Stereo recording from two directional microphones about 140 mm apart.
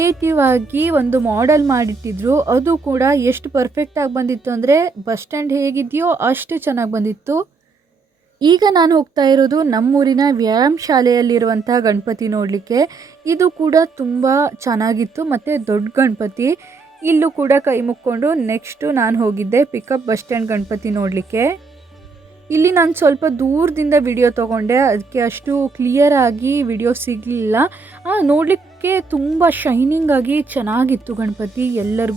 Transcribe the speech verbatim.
Creative ಆಗಿ ಒಂದು model ಮಾಡಿಟ್ಟಿದ್ರು. ಅದು ಕೂಡ ಎಷ್ಟು ಪರ್ಫೆಕ್ಟಾಗಿ ಬಂದಿತ್ತು ಅಂದರೆ ಬಸ್ ಸ್ಟ್ಯಾಂಡ್ ಹೇಗಿದೆಯೋ ಅಷ್ಟು ಚೆನ್ನಾಗಿ ಬಂದಿತ್ತು. ಈಗ ನಾನು ಹೋಗ್ತಾ ಇರೋದು ನಮ್ಮೂರಿನ ವ್ಯಾಯಾಮ ಶಾಲೆಯಲ್ಲಿರುವಂಥ ಗಣಪತಿ ನೋಡಲಿಕ್ಕೆ. ಇದು ಕೂಡ ತುಂಬ ಚೆನ್ನಾಗಿತ್ತು ಮತ್ತು ದೊಡ್ಡ ಗಣಪತಿ. ಇಲ್ಲೂ ಕೂಡ ಕೈ ಮುಕ್ಕೊಂಡು ನೆಕ್ಸ್ಟು ನಾನು ಹೋಗಿದ್ದೆ ಪಿಕಪ್ ಬಸ್ ಸ್ಟ್ಯಾಂಡ್ ಗಣಪತಿ ನೋಡಲಿಕ್ಕೆ. ಇಲ್ಲಿ ನಾನು ಸ್ವಲ್ಪ ದೂರದಿಂದ ವಿಡಿಯೋ ತೊಗೊಂಡೆ, ಅದಕ್ಕೆ ಅಷ್ಟು ಕ್ಲಿಯರಾಗಿ ವಿಡಿಯೋ ಸಿಗಲಿಲ್ಲ. ನೋಡಲಿಕ್ಕೆ ತುಂಬ ಶೈನಿಂಗ್ ಆಗಿ ಚೆನ್ನಾಗಿತ್ತು ಗಣಪತಿ. ಎಲ್ಲರಿಗೂ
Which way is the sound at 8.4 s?
30° right (ahead or behind).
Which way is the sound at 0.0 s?
20° right (ahead or behind).